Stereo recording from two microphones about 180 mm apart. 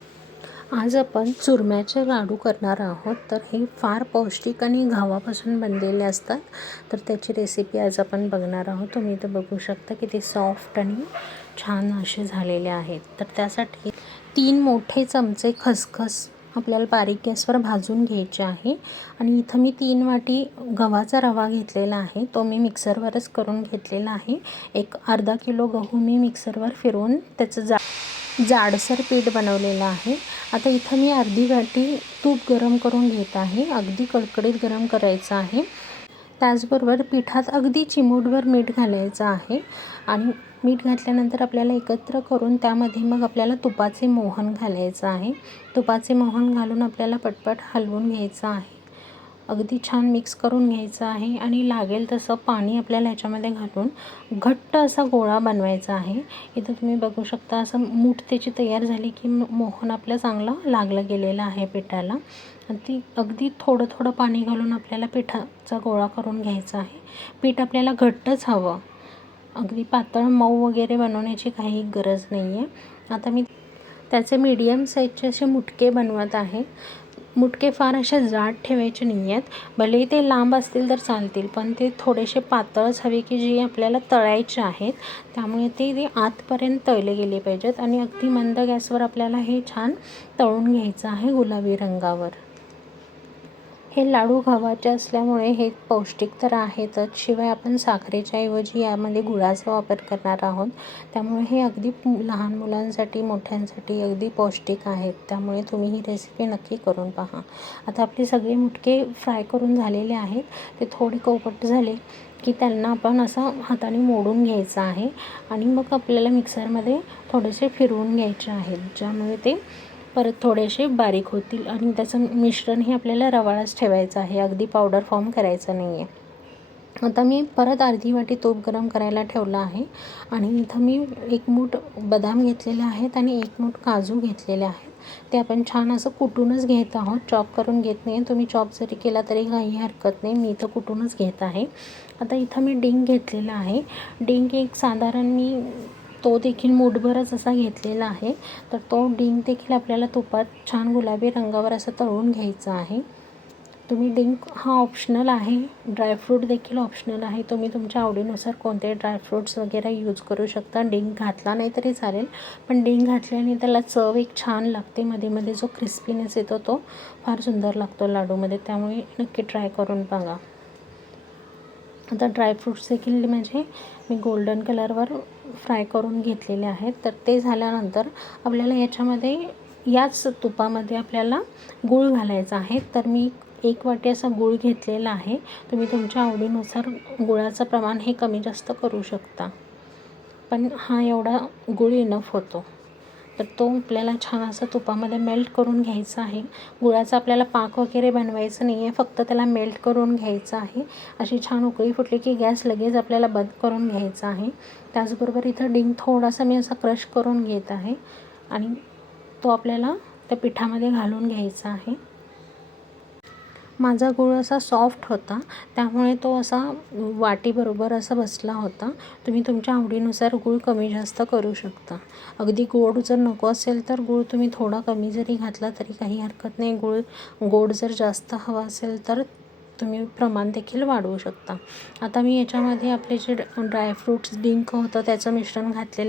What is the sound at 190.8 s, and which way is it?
Speech, 10° left (ahead or behind).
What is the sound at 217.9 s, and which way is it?
A woman's voice, 5° right (ahead or behind).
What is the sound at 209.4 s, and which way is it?
Speech, 10° left (ahead or behind).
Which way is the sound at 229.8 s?
10° left (ahead or behind).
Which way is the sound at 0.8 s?
Centre (ahead or behind).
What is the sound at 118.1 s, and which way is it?
A woman's voice, 15° left (ahead or behind).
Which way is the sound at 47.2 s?
15° left (ahead or behind).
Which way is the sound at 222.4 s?
15° left (ahead or behind).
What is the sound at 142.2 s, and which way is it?
Speech, 10° left (ahead or behind).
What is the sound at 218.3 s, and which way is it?
A woman's voice, 15° left (ahead or behind).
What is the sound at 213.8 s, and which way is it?
A woman's voice, 15° left (ahead or behind).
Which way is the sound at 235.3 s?
15° left (ahead or behind).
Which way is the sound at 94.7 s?
10° left (ahead or behind).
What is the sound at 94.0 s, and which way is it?
Speech, 10° left (ahead or behind).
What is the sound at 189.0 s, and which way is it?
Speech, 5° left (ahead or behind).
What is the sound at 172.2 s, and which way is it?
A woman's voice, 10° left (ahead or behind).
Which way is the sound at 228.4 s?
Centre (ahead or behind).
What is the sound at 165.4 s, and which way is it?
A woman's voice, 10° left (ahead or behind).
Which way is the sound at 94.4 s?
10° right (ahead or behind).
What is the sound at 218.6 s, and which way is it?
A woman's voice, 5° left (ahead or behind).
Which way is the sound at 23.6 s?
15° left (ahead or behind).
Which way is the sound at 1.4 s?
15° left (ahead or behind).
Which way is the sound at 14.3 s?
25° left (ahead or behind).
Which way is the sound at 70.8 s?
10° left (ahead or behind).